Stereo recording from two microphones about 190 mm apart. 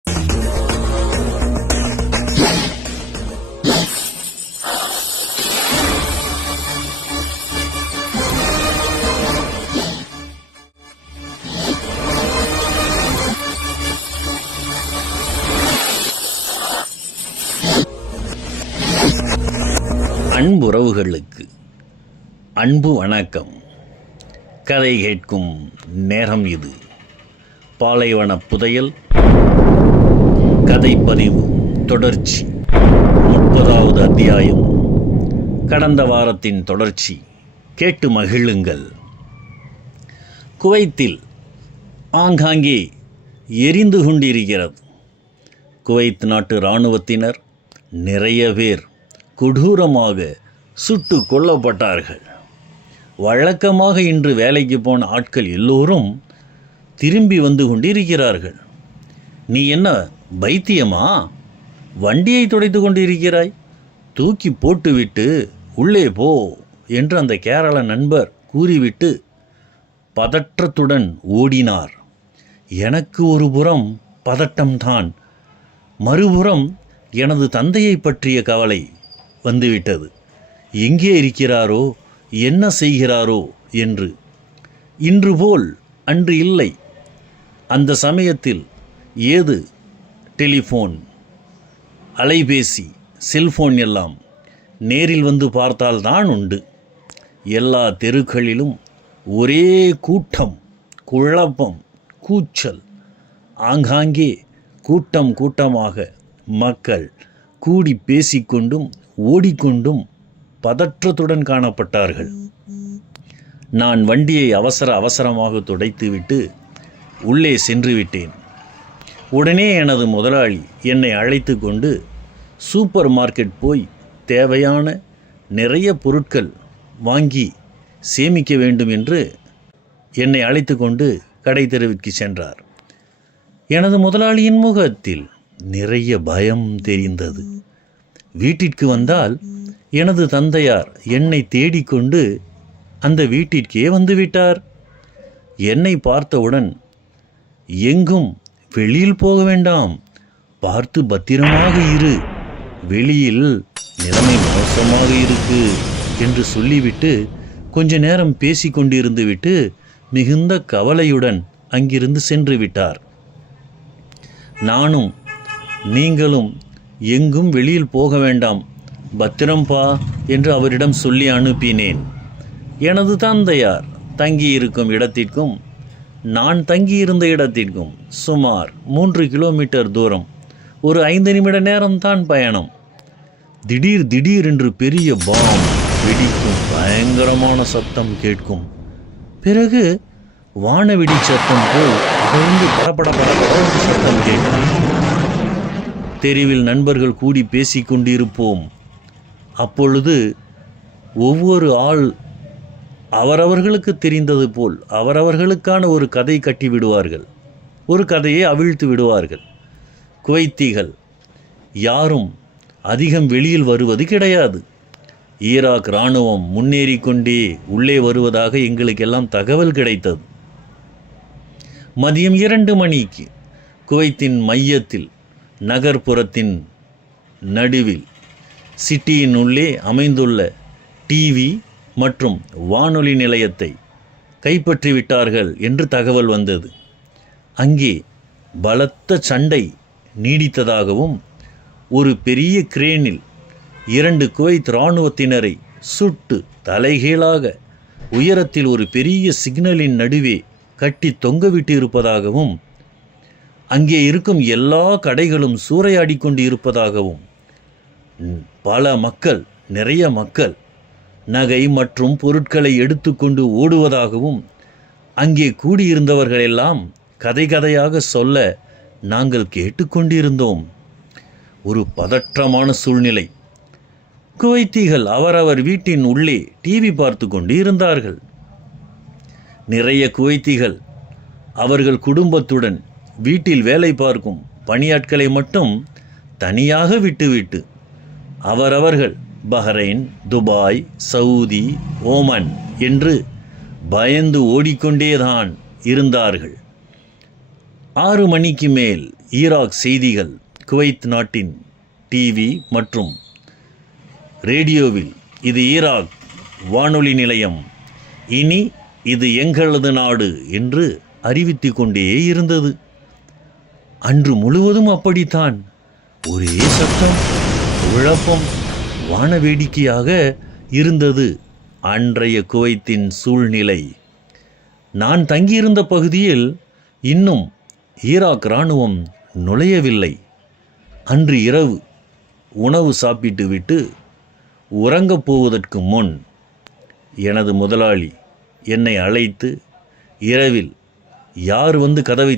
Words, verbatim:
அன்புறவுகளுக்கு அன்பு வணக்கம். கதை கேட்கும் நேரம் இது. பாலைவன புதையல் கதைப்பதிவு தொடர்ச்சி முப்பதாவது அத்தியாயம். கடந்த வாரத்தின் தொடர்ச்சி கேட்டு மகிழுங்கள். குவைத்தில் ஆங்காங்கே எரிந்து கொண்டிருக்கிறது. குவைத் நாட்டு இராணுவத்தினர் நிறைய பேர் கொடூரமாக சுட்டு கொல்லப்பட்டார்கள். வழக்கமாக இன்று வேலைக்கு போன ஆட்கள் எல்லோரும் திரும்பி வந்து கொண்டிருக்கிறார்கள். நீ என்ன பைத்தியமா? வண்டியை துடைத்து கொண்டிருக்கிறாய்? தூக்கி போட்டுவிட்டு உள்ளே போ என்று அந்த கேரள நண்பர் கூறிவிட்டு பதற்றத்துடன் ஓடினார். எனக்கு ஒரு புறம் பதட்டம்தான், மறுபுறம் எனது தந்தையை பற்றிய கவலை வந்துவிட்டது. எங்கே இருக்கிறாரோ, என்ன செய்கிறாரோ என்று. இன்று போல் அன்று இல்லை. அந்த சமயத்தில் ஏது டெலிஃபோன், அலைபேசி, செல்போன் எல்லாம் நேரில் வந்து பார்த்தால்தான் உண்டு. எல்லா தெருக்களிலும் ஒரே கூட்டம், குழப்பம், கூச்சல். ஆங்காங்கே கூட்டம் கூட்டமாக மக்கள் கூடி பேசிக்கொண்டும் ஓடிக்கொண்டும் பதற்றத்துடன் காணப்பட்டார்கள். நான் வண்டியை அவசர அவசரமாக துடைத்துவிட்டு உள்ளே சென்று விட்டேன். உடனே எனது முதலாளி என்னை அழைத்து கொண்டு சூப்பர் மார்க்கெட் போய் தேவையான நிறைய பொருட்கள் வாங்கி சேமிக்க வேண்டும் என்று என்னை அழைத்து கொண்டு கடை தெருவிற்கு சென்றார். எனது முதலாளியின் முகத்தில் நிறைய பயம் தெரிந்தது. வீட்டிற்கு வந்தால் எனது தந்தையார் என்னை தேடிக்கொண்டு அந்த வீட்டிற்கே வந்துவிட்டார். என்னை பார்த்தவுடன், எங்கும் வெளியில் போக வேண்டாம், பார்த்து பத்திரமாக இரு, வெளியில் நிலைமை மோசமாக இருக்கு என்று சொல்லிவிட்டு கொஞ்ச நேரம் பேசி கொண்டிருந்து விட்டு மிகுந்த கவலையுடன் அங்கிருந்து சென்று விட்டார். நானும், நீங்களும் எங்கும் வெளியில் போக வேண்டாம், பத்திரம்பா என்று அவரிடம் சொல்லி அனுப்பினேன். எனது தந்தையார் தங்கியிருக்கும் இடத்திற்கும் நான் தங்கியிருந்த இடத்திற்கும் சுமார் மூன்று கிலோமீட்டர் தூரம். ஒரு ஐந்து நிமிட நேரம்தான் பயணம். திடீர் திடீரென்று பெரிய பாம் வெடிக்கும், பயங்கரமான சத்தம் கேட்கும். பிறகு வானவெடி சத்தம் போல் தொடர்ந்து படபட படபட சத்தம் கேட்கும். தெருவில் நண்பர்கள் கூடி பேசிக் கொண்டிருப்போம். அப்பொழுது ஒவ்வொரு ஆள் அவரவர்களுக்கு தெரிந்தது போல் அவரவர்களுக்கான ஒரு கதை கட்டி விடுவார்கள், ஒரு கதையை அவிழ்த்து விடுவார்கள். குவைத்திகள் யாரும் அதிகம் வெளியில் வருவது கிடையாது. ஈராக் இராணுவம் முன்னேறி கொண்டே உள்ளே வருவதாக எங்களுக்கெல்லாம் தகவல் கிடைத்தது. மதியம் இரண்டு மணிக்கு குவைத்தின் மையத்தில், நகர்ப்புறத்தின் நடுவில், சிட்டியின் உள்ளே அமைந்துள்ள டிவி மற்றும் வானொலி நிலையத்தை கைப்பற்றிவிட்டார்கள் என்று தகவல் வந்தது. அங்கே பலத்த சண்டை நீடித்ததாகவும் ஒரு பெரிய கிரேனில் இரண்டு குவைத் இராணுவத்தினரை சுட்டு தலைகீழாக உயரத்தில் ஒரு பெரிய சிக்னலின் நடுவே கட்டி தொங்கவிட்டு இருப்பதாகவும், அங்கே இருக்கும் எல்லா கடைகளும் சூறையாடி கொண்டு இருப்பதாகவும், பல மக்கள், நிறைய மக்கள் நகை மற்றும் பொருட்களை எடுத்துக்கொண்டு ஓடுவதாகவும் அங்கே கூடியிருந்தவர்களெல்லாம் கதை கதையாக சொல்ல நாங்கள் கேட்டுக்கொண்டிருந்தோம். ஒரு பதற்றமான சூழ்நிலை. குவைத்திகள் அவரவர் வீட்டின் உள்ளே டிவி பார்த்து கொண்டு இருந்தார்கள். நிறைய குவைத்திகள் அவர்கள் குடும்பத்துடன் வீட்டில் வேலை பார்க்கும் பணியாட்களை மட்டும் தனியாக விட்டுவிட்டு அவரவர்கள் பஹ்ரைன், துபாய், சவுதி, ஓமன் என்று பயந்து ஓடிக்கொண்டேதான் இருந்தார்கள். ஆறு மணிக்கு மேல் ஈராக் செய்திகள் குவைத் நாட்டின் டிவி மற்றும் ரேடியோவில், இது ஈராக் வானொலி நிலையம், இனி இது எங்களது நாடு என்று அறிவித்து கொண்டே இருந்தது. அன்று முழுவதும் அப்படித்தான். ஒரே சத்தம், குழப்பம், வானவேடிக்கையாக இருந்தது அன்றைய குவைத்தின் சூழ்நிலை. நான் தங்கியிருந்த பகுதியில் இன்னும் ஈராக் இராணுவம் நுழையவில்லை. அன்று இரவு உணவு சாப்பிட்டு விட்டு உறங்கப் போவதற்கு முன் எனது முதலாளி என்னை அழைத்து, இரவில் யார் வந்து கதவை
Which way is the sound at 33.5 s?
60° right (ahead or behind).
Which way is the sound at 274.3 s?
55° right (ahead or behind).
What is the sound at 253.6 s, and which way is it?
Speech, 55° right (ahead or behind).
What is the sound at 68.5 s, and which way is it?
A man's voice, 55° right (ahead or behind).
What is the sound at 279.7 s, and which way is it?
A man's voice, 55° right (ahead or behind).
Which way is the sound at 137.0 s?
55° right (ahead or behind).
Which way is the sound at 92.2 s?
55° right (ahead or behind).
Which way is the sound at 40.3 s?
50° right (ahead or behind).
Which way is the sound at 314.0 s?
55° right (ahead or behind).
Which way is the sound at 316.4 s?
Centre (ahead or behind).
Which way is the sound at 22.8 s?
55° right (ahead or behind).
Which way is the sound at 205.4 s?
55° right (ahead or behind).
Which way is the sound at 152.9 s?
55° right (ahead or behind).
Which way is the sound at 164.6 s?
55° right (ahead or behind).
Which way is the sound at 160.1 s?
55° right (ahead or behind).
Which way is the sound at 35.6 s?
55° right (ahead or behind).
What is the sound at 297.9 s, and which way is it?
Speech, 55° right (ahead or behind).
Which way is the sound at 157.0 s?
55° right (ahead or behind).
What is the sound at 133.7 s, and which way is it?
A man's voice, 50° right (ahead or behind).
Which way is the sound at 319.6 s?
55° right (ahead or behind).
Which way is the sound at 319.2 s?
55° right (ahead or behind).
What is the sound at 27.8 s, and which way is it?
A man's voice, 60° right (ahead or behind).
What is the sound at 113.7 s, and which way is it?
Speech, 55° right (ahead or behind).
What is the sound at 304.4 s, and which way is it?
Speech, 55° right (ahead or behind).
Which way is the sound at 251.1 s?
55° right (ahead or behind).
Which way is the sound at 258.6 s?
55° right (ahead or behind).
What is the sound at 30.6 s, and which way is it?
A man's voice, 55° right (ahead or behind).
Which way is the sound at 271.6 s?
55° right (ahead or behind).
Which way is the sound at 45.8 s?
50° right (ahead or behind).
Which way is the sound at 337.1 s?
55° right (ahead or behind).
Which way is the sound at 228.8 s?
55° right (ahead or behind).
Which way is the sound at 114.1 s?
55° right (ahead or behind).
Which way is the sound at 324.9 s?
55° right (ahead or behind).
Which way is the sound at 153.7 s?
Centre (ahead or behind).